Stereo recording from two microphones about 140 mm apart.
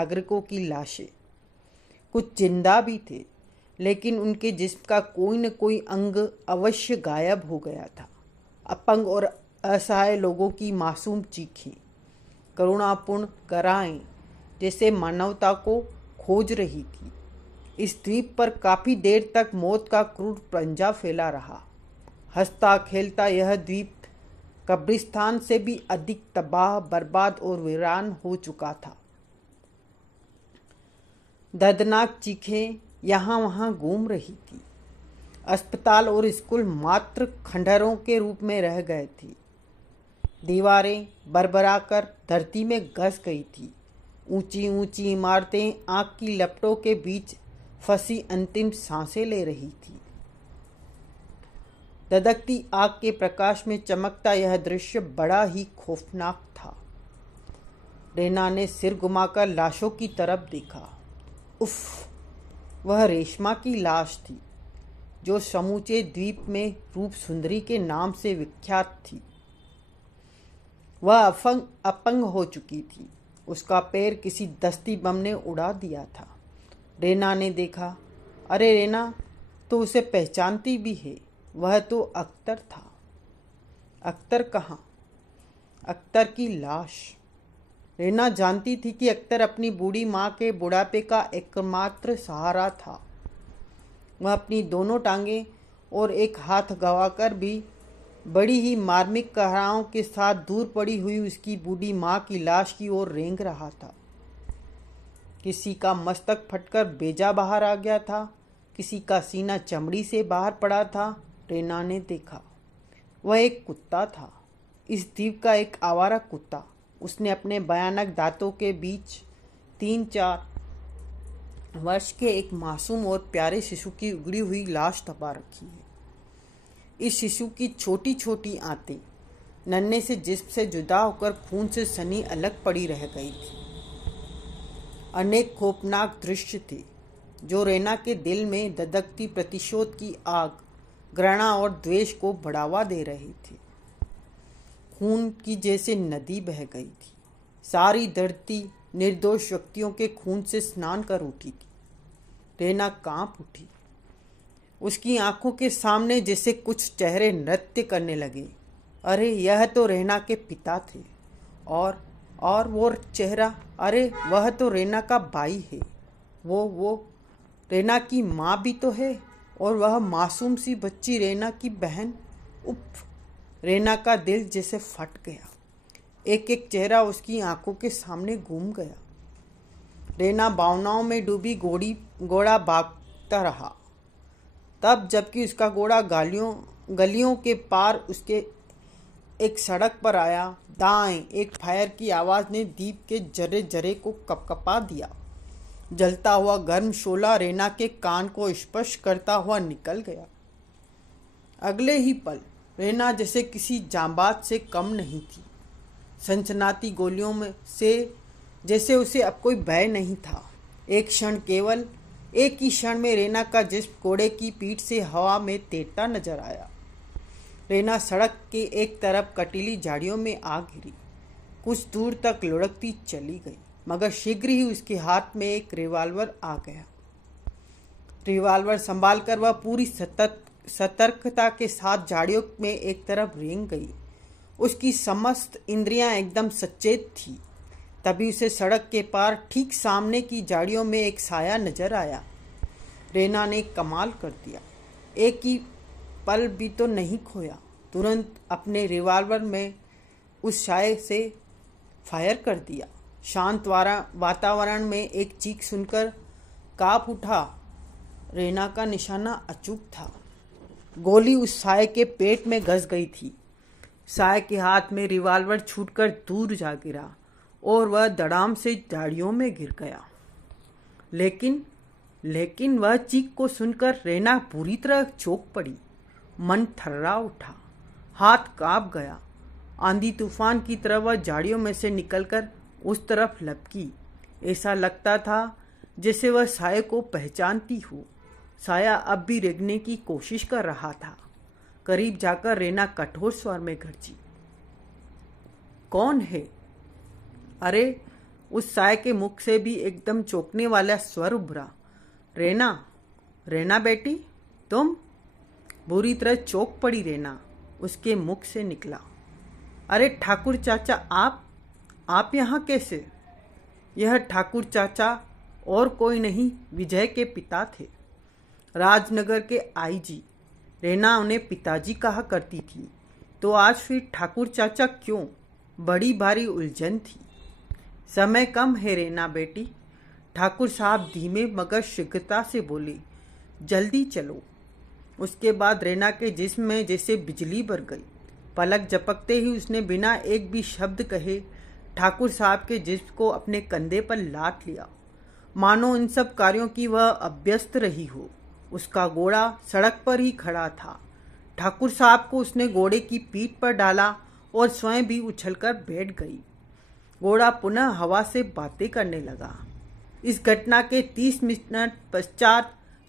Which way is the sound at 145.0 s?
20° left (ahead or behind).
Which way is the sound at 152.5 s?
20° left (ahead or behind).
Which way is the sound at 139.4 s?
10° left (ahead or behind).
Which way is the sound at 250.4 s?
15° left (ahead or behind).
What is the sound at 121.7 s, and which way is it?
A woman's voice, 15° left (ahead or behind).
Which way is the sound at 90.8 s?
10° left (ahead or behind).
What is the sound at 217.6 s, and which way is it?
A woman's voice, 15° left (ahead or behind).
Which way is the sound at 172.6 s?
15° left (ahead or behind).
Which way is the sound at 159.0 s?
10° left (ahead or behind).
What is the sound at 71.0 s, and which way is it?
Speech, 10° left (ahead or behind).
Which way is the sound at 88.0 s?
15° left (ahead or behind).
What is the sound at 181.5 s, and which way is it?
A woman's voice, 10° left (ahead or behind).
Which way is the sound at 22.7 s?
10° left (ahead or behind).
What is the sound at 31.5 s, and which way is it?
A woman's voice, 10° left (ahead or behind).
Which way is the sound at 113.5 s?
15° left (ahead or behind).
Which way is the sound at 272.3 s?
15° left (ahead or behind).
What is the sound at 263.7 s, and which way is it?
Speech, 25° left (ahead or behind).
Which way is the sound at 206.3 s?
10° left (ahead or behind).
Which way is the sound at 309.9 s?
15° left (ahead or behind).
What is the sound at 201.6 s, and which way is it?
A woman's voice, 10° left (ahead or behind).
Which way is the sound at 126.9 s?
10° left (ahead or behind).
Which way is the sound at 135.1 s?
20° left (ahead or behind).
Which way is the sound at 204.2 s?
10° left (ahead or behind).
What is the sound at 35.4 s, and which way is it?
A woman's voice, 15° left (ahead or behind).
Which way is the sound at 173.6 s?
10° left (ahead or behind).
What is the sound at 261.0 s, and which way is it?
Speech, 15° left (ahead or behind).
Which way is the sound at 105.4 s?
15° left (ahead or behind).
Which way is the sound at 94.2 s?
15° left (ahead or behind).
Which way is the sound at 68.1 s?
15° left (ahead or behind).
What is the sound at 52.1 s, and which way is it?
Speech, 10° left (ahead or behind).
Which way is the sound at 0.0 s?
5° left (ahead or behind).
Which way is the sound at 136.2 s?
25° left (ahead or behind).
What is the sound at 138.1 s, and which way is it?
A woman's voice, 10° left (ahead or behind).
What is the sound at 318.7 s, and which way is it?
Speech, 15° left (ahead or behind).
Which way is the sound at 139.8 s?
20° left (ahead or behind).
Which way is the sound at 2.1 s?
15° left (ahead or behind).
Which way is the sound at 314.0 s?
15° left (ahead or behind).